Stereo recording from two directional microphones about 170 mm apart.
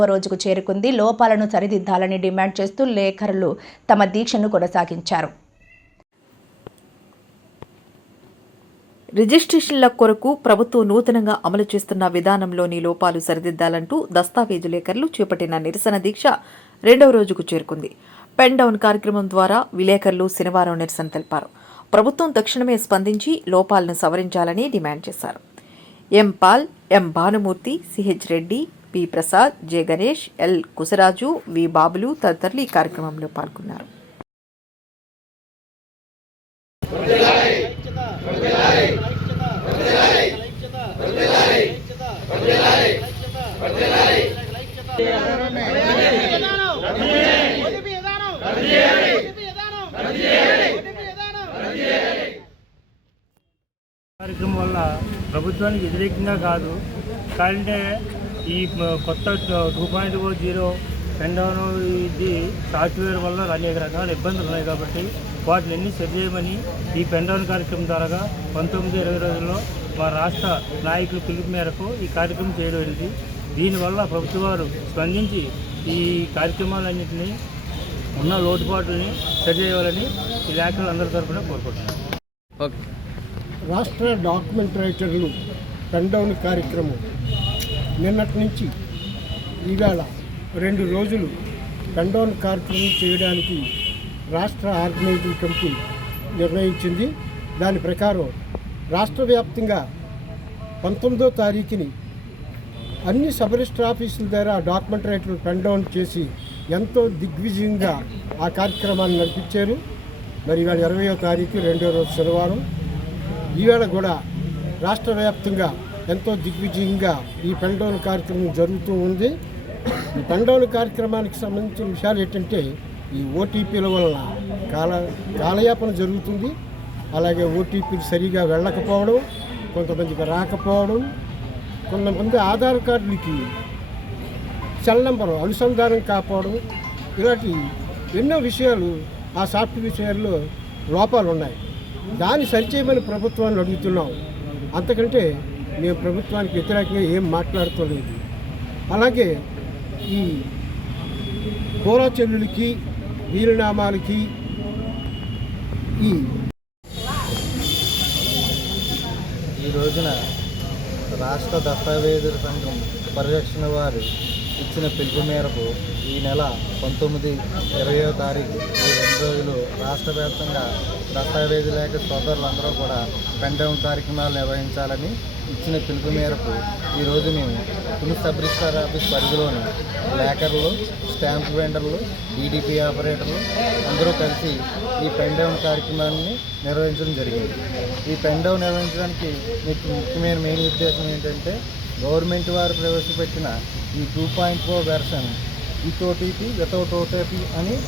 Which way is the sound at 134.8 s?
20° right (ahead or behind).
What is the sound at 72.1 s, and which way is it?
Speech, 20° right (ahead or behind).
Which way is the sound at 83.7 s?
30° right (ahead or behind).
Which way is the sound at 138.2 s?
20° right (ahead or behind).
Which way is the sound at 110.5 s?
15° right (ahead or behind).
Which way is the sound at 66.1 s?
20° right (ahead or behind).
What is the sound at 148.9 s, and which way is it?
Speech, 15° right (ahead or behind).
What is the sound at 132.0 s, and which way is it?
Speech, 20° right (ahead or behind).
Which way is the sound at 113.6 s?
20° right (ahead or behind).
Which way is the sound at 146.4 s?
15° right (ahead or behind).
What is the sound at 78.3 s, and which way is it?
Speech, 20° right (ahead or behind).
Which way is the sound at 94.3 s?
20° right (ahead or behind).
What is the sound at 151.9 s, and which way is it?
Speech, 20° right (ahead or behind).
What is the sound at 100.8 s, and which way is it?
Speech, 20° right (ahead or behind).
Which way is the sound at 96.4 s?
15° right (ahead or behind).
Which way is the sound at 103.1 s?
20° right (ahead or behind).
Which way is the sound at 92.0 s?
15° right (ahead or behind).